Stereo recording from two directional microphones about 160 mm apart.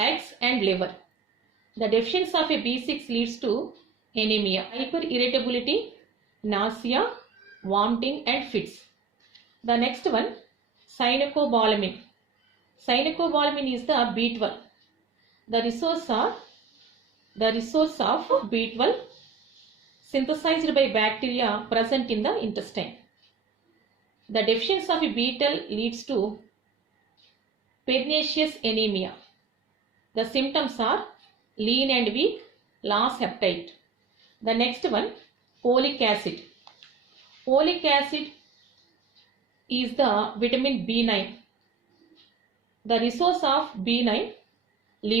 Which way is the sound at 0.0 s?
40° right (ahead or behind).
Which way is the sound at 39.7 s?
40° right (ahead or behind).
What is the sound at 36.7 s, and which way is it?
Bathtub, 40° right (ahead or behind).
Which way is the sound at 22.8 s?
40° right (ahead or behind).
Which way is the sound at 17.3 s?
40° right (ahead or behind).